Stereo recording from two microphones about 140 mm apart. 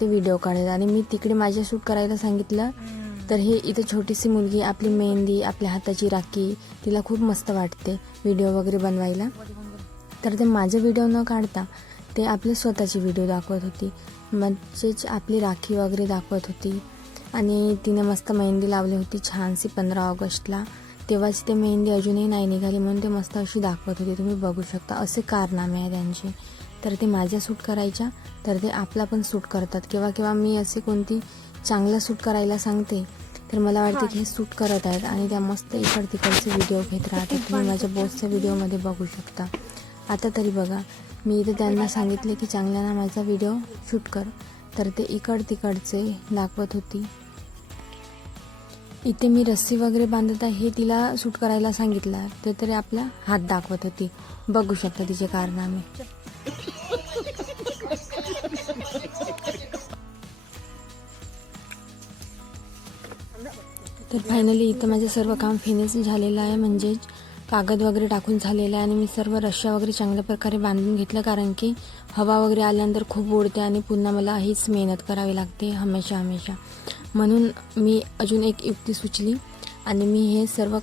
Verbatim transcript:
ते व्हिडिओ काढत. आणि मी तिकडे माझ्या शूट करायला सांगितलं तर हे इथं छोटीशी मुलगी आपली मेहंदी, आपल्या हाताची राखी, तिला खूप मस्त वाटते व्हिडिओ वगैरे बनवायला. तर ते माझे व्हिडिओ न काढता ते आपले स्वतःचे व्हिडिओ दाखवत होती, म्हणजेच आपली राखी वगैरे दाखवत होती. आणि तिने मस्त मेहंदी लावली होती छानशी पंधरा ऑगस्टला. तेव्हाची ते मेहंदी अजूनही नाही निघाली म्हणून ते मस्त अशी दाखवत होती. तुम्ही बघू शकता असे कारनामे आहे त्यांचे. तर ते माझ्या शूट करायच्या तर ते आपला पण शूट करतात. केव्हा केव्हा मी असे कोणती चांगला शूट करायला सांगते तर मला वाटते की हे शूट करत आहेत आणि त्या मस्त इकड तिकडचे व्हिडिओ घेत राहतात. तुम्ही माझ्या बोसच्या व्हिडिओमध्ये बघू शकता. आता तरी बघा, मी इथे त्यांना सांगितले की चांगल्यानं माझा व्हिडिओ शूट कर, तर ते इकड तिकडचे दाखवत होती. इथे मी रस्सी वगैरे बांधत आहे हे तिला शूट करायला सांगितलं तर तरी आपला हात दाखवत होती. बघू शकता तिचे कारनामे. तर फायनली इथं माझं सर्व काम फिनिश झालेलं आहे, म्हणजेच कागद वगैरे टाकून झालेलं आहे. आणि मी सर्व रश्श्या वगैरे चांगल्या प्रकारे बांधून घेतलं, कारण की हवा वगैरे आल्यानंतर खूप उडते आणि पुन्हा मला हीच मेहनत करावी लागते हमेशा हमेशा. म्हणून मी अजून एक युक्ती सुचली आणि मी हे सर्व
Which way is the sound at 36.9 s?
30° left (ahead or behind).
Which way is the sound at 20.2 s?
35° left (ahead or behind).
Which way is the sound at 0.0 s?
25° left (ahead or behind).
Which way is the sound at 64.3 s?
40° left (ahead or behind).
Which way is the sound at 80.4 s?
25° left (ahead or behind).